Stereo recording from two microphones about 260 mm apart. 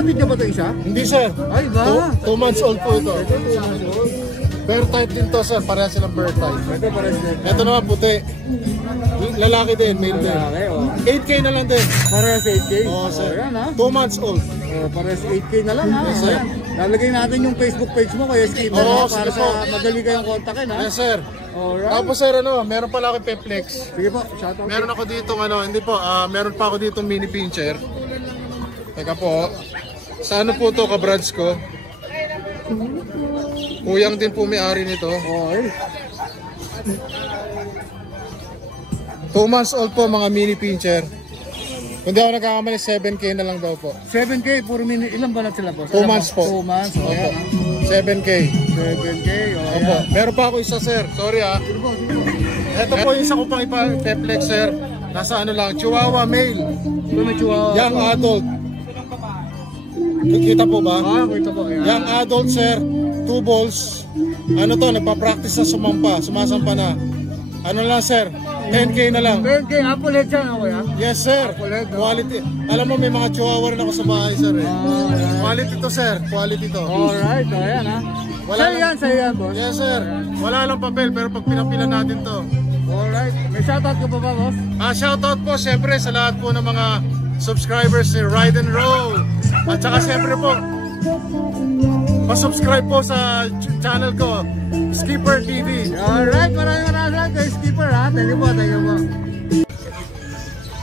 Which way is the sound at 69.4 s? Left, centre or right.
Centre.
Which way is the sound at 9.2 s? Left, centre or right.
Right.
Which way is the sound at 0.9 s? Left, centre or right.
Right.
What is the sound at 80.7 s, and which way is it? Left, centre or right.
Speech, centre.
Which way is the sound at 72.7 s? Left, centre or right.
Right.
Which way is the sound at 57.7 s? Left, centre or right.
Right.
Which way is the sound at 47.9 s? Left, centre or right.
Right.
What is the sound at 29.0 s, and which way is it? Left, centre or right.
A man's voice, centre.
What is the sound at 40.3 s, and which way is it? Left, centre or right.
Speech, right.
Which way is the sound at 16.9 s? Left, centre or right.
Left.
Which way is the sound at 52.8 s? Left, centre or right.
Centre.